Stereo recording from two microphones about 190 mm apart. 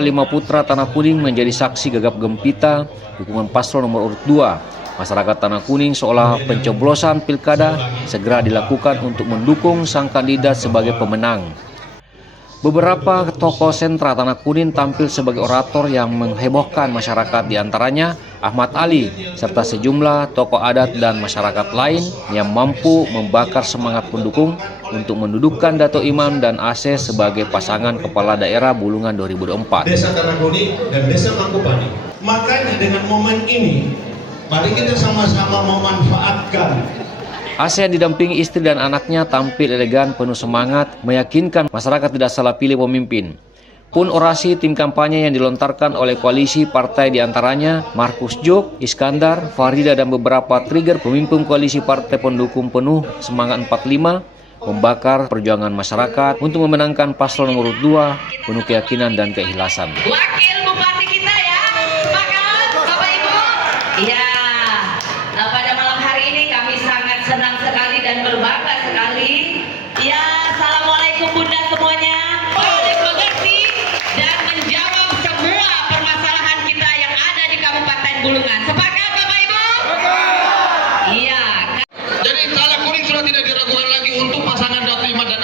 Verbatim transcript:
Lima Putra Tanah Kuning menjadi saksi gegap gempita dukungan paslon nomor urut dua. Masyarakat Tanah Kuning seolah pencoblosan pilkada segera dilakukan untuk mendukung sang kandidat sebagai pemenang. Beberapa tokoh sentra Tanah Kuning tampil sebagai orator yang menghebohkan masyarakat, diantaranya Ahmad Ali serta sejumlah tokoh adat dan masyarakat lain yang mampu membakar semangat pendukung untuk mendudukkan Dato Imam dan Aceh sebagai pasangan kepala daerah Bulungan dua ribu dua puluh empat. Desa Tanah Kuning dan Desa Mangkupani. Makanya dengan momen ini, mari kita sama-sama memanfaatkan. Aceh yang didampingi istri dan anaknya tampil elegan, penuh semangat, meyakinkan masyarakat tidak salah pilih pemimpin. Pun orasi tim kampanye yang dilontarkan oleh koalisi partai diantaranya Markus Jok, Iskandar, Farida dan beberapa trigger pemimpin koalisi partai pendukung penuh semangat empat puluh lima membakar perjuangan masyarakat untuk memenangkan paslon nomor dua penuh keyakinan dan keikhlasan. Wakil Bupati kita ya, Pak Bapak Ibu. Iya, pada malam hari ini kami sangat senang sekali dan berbangga sekali. Ya, assalamualaikum Bunda semuanya. Boleh mengerti dan menjawab semua permasalahan kita yang ada di Kabupaten Bulungan. Sepakat Bapak Ibu? Iya. Jadi Tanah Kuning sudah tidak diragukan lagi untuk pasangan Dato Imam dan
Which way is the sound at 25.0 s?
5° left (ahead or behind).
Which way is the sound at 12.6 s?
5° left (ahead or behind).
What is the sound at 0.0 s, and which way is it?
A man's voice, centre (ahead or behind).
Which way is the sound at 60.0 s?
75° left (ahead or behind).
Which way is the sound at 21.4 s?
Centre (ahead or behind).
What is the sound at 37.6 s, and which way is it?
A man's voice, centre (ahead or behind).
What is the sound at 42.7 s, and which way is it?
A man's voice, centre (ahead or behind).